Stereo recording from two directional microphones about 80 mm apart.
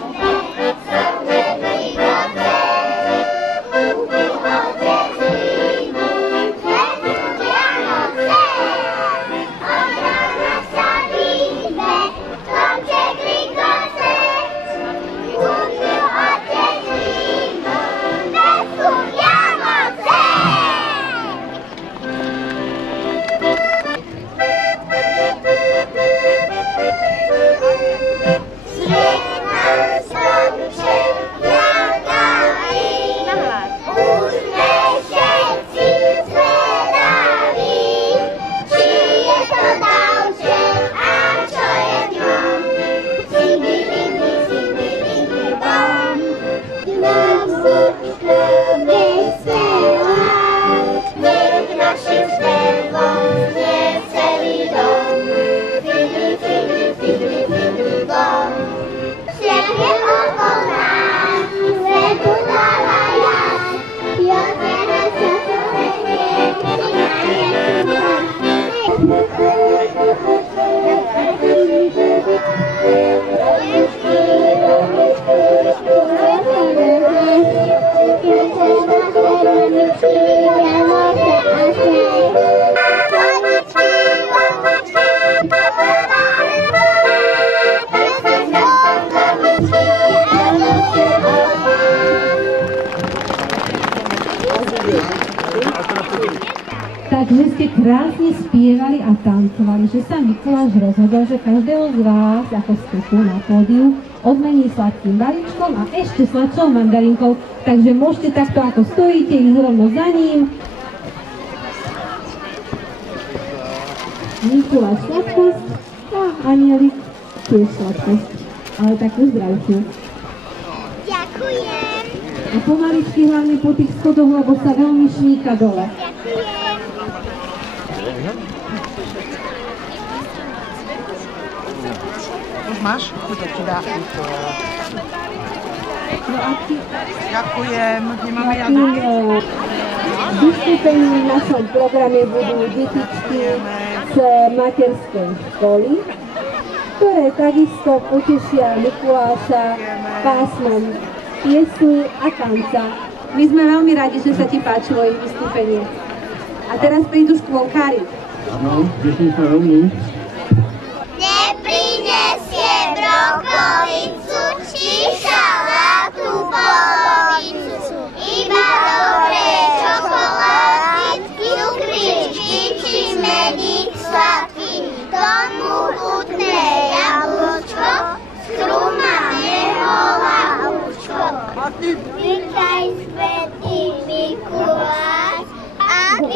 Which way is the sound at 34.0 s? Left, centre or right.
Right.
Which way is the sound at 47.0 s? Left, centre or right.
Right.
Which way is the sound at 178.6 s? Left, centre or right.
Centre.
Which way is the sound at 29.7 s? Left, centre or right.
Right.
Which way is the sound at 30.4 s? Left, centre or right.
Centre.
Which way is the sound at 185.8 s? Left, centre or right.
Right.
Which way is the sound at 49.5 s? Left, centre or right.
Right.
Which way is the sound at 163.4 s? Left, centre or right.
Centre.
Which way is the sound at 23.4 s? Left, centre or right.
Centre.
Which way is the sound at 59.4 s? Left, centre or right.
Centre.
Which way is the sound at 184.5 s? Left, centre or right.
Right.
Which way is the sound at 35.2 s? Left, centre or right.
Right.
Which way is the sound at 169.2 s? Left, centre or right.
Centre.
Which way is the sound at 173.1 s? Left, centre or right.
Centre.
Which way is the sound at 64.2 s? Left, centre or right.
Centre.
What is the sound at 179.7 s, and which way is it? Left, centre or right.
Crowd, centre.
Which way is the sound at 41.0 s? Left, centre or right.
Centre.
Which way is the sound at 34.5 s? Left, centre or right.
Centre.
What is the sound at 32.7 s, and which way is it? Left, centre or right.
Music, centre.